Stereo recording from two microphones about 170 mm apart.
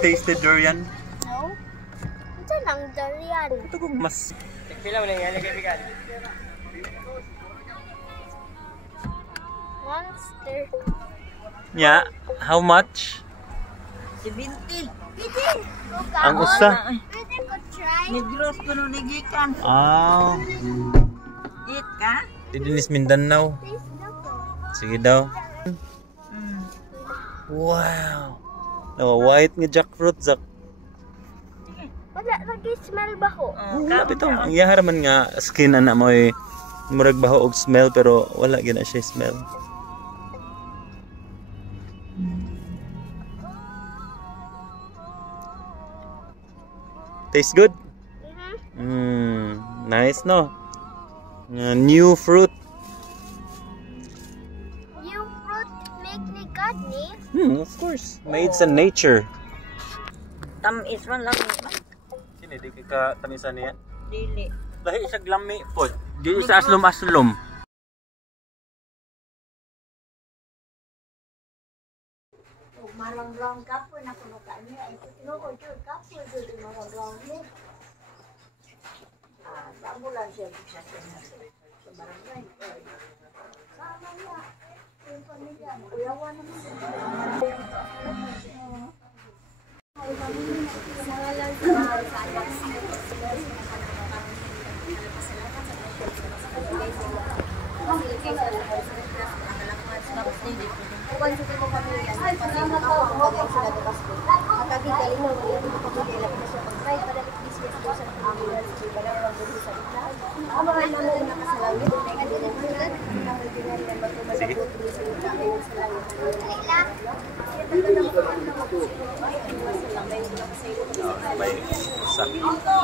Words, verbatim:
tasted durian? No. Ito lang durian. Ito kung mas... Nagpila mo na nga, nagkabigan. Monster. Yeah, how much? seventy. Ang usa? Pwede ko try. Negros ko nung nagikan. Ah. Eat ka? Didinis Mindanao. Sige daw. Mm. Wow. Oh, white nga jackfruit, Zak. Wala, nag-smell baho. Oh, lapit ito. Ang yaharaman nga skin anak mo ay murag baho og smell pero wala gina siya smell. Tastes good? Mm-hmm. Mm, nice, no? Uh, new fruit. New fruit make me gardening? Hmm, of course. Made in nature. Tamis man lang. Sino, di ka tamisan niya? Dili. Dahil isang lami po. Di isa aslom-aslom. Marong-rong ka po na kunukaan niya. Ito tinuod yun ka po. Ito marong-rong niya. Ah, damo lang siya sa barangay. Sama niya. Yung pamilya. Uyawan naman siya. Sangalan sa Kuwan sa ko pamilya, pasalamat ako ako kay sila to Pasko. Makagagaling na wala yung pamilya lang sa pag-try para business ko sa pamilya sa balawang buhay sa bigla. Ang mga naman na nakasalangit, may ganyan sila, ang mga na magpapasabot din sa bigla ay salangit. Laila, siya talaga na magpapasabot. Ay, masalamay ko lang sa iyo.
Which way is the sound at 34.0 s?
90° right.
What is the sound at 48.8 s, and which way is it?
Music, 70° right (ahead or behind).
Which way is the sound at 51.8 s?
70° right (ahead or behind).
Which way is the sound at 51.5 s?
55° right (ahead or behind).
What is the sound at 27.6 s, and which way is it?
Speech, 90° right.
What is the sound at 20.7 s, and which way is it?
Music, 25° left (ahead or behind).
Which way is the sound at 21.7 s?
15° left (ahead or behind).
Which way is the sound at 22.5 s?
80° right.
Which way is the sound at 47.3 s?
80° right.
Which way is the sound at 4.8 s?
75° left (ahead or behind).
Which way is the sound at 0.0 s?
20° right (ahead or behind).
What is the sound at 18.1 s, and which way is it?
Speech, 25° left (ahead or behind).